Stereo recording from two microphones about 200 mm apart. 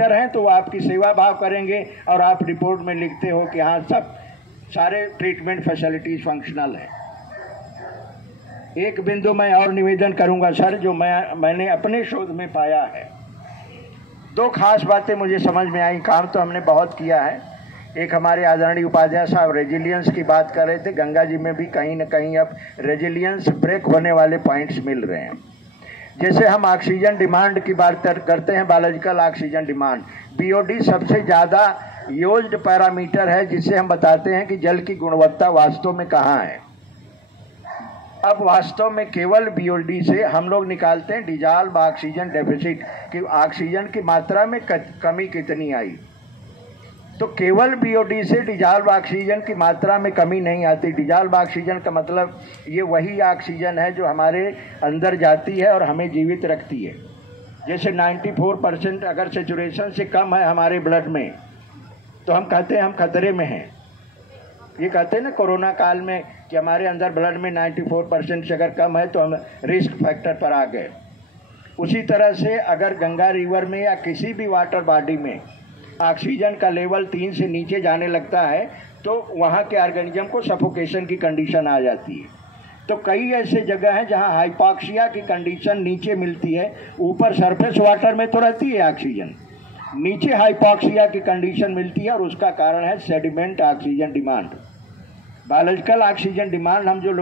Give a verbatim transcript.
हैं तो वो आपकी सेवा भाव करेंगे और आप रिपोर्ट में लिखते हो कि हाँ सब सारे ट्रीटमेंट फैसिलिटीज फंक्शनल है। एक बिंदु मैं और निवेदन करूंगा सर, जो मैं मैंने अपने शोध में पाया है, दो खास बातें मुझे समझ में आई। काम तो हमने बहुत किया है। एक हमारे आदरणीय उपाध्याय साहब रेजिलियंस की बात कर रहे थे, गंगा जी में भी कहीं ना कहीं अब रेजिलियंस ब्रेक होने वाले पॉइंट्स मिल रहे हैं। जैसे हम ऑक्सीजन डिमांड की बात करते हैं, बायोलॉजिकल ऑक्सीजन डिमांड, बीओडी सबसे ज़्यादा यूज्ड पैरामीटर है जिससे हम बताते हैं कि जल की गुणवत्ता वास्तव में कहाँ है। अब वास्तव में केवल बीओडी से हम लोग निकालते हैं डिजॉल्व ऑक्सीजन डेफिसिट कि ऑक्सीजन की मात्रा में कमी कितनी आई। तो केवल बीओडी से डिजॉल्व ऑक्सीजन की मात्रा में कमी नहीं आती। डिजॉल्व ऑक्सीजन का मतलब ये वही ऑक्सीजन है जो हमारे अंदर जाती है और हमें जीवित रखती है। जैसे चौरानवे परसेंट अगर सेचुरेशन से कम है हमारे ब्लड में तो हम कहते हैं हम खतरे में हैं। ये कहते हैं ना कोरोना काल में कि हमारे अंदर ब्लड में चौरानवे परसेंट से अगर कम है तो हम रिस्क फैक्टर पर आ गए। उसी तरह से अगर गंगा रिवर में या किसी भी वाटर बॉडी में ऑक्सीजन का लेवल तीन से नीचे जाने लगता है तो वहाँ के ऑर्गेनिज्म को सफोकेशन की कंडीशन आ जाती है। तो कई ऐसे जगह हैं जहाँ हाइपॉक्सिया की कंडीशन नीचे मिलती है। ऊपर सरफेस वाटर में तो रहती है ऑक्सीजन, नीचे हाइपॉक्सिया की कंडीशन मिलती है और उसका कारण है sediment oxygen demand. Biological oxygen demand हम जो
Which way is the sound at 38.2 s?
50° left (ahead or behind).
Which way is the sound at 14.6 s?
40° left (ahead or behind).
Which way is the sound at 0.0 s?
40° left (ahead or behind).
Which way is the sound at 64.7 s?
40° left (ahead or behind).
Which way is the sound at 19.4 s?
45° left (ahead or behind).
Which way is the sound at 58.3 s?
35° left (ahead or behind).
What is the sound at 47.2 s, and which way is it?
A man's voice, 50° left (ahead or behind).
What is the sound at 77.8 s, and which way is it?
A man's voice, 40° left (ahead or behind).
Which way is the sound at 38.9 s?
50° left (ahead or behind).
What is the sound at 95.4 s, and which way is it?
A man's voice, 40° left (ahead or behind).